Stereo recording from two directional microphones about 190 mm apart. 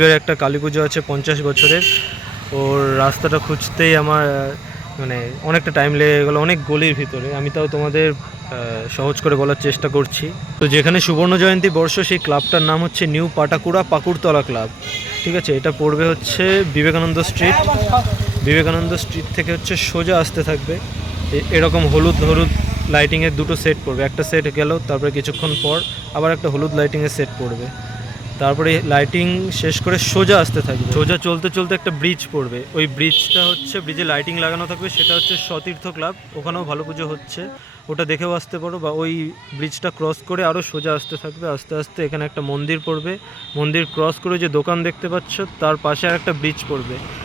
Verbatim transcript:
একটা কালী পুজো আছে পঞ্চাশ বছরের, ওর রাস্তাটা খুঁজতেই আমার মানে অনেকটা টাইম লেগে গেলো, অনেক গলির ভিতরে। আমি তাও তোমাদের সহজ করে বলার চেষ্টা করছি। তো যেখানে সুবর্ণ জয়ন্তী বর্ষ, সেই ক্লাবটার নাম হচ্ছে নিউ পাটাকুড়া পাকুড়তলা ক্লাব, ঠিক আছে। এটা পড়বে হচ্ছে বিবেকানন্দ স্ট্রিট। বিবেকানন্দ স্ট্রিট থেকে হচ্ছে সোজা আসতে থাকবে, এরকম হলুদ হলুদ লাইটিংয়ের দুটো সেট পড়বে। একটা সেট গেল, তারপরে কিছুক্ষণ পর আবার একটা হলুদ লাইটিংয়ের সেট পড়বে, তারপরে লাইটিং শেষ করে সোজা আসতে থাকবে। সোজা চলতে চলতে একটা ব্রিজ পড়বে, ওই ব্রিজটা হচ্ছে ব্রিজে লাইটিং লাগানো থাকবে, সেটা হচ্ছে সতীর্থ ক্লাব। ওখানেও ভালো পুজো হচ্ছে, ওটা দেখেও আসতে পারো। বা ওই ব্রিজটা ক্রস করে আরও সোজা আসতে থাকবে, আস্তে আস্তে এখানে একটা মন্দির পড়বে। মন্দির ক্রস করে যে দোকান দেখতে পাচ্ছ, তার পাশে আর একটা ব্রিজ পড়বে।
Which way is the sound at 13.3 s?
5° right (ahead or behind).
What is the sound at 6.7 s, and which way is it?
Speech, 20° left (ahead or behind).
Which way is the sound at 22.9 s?
5° left (ahead or behind).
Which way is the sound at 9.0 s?
5° left (ahead or behind).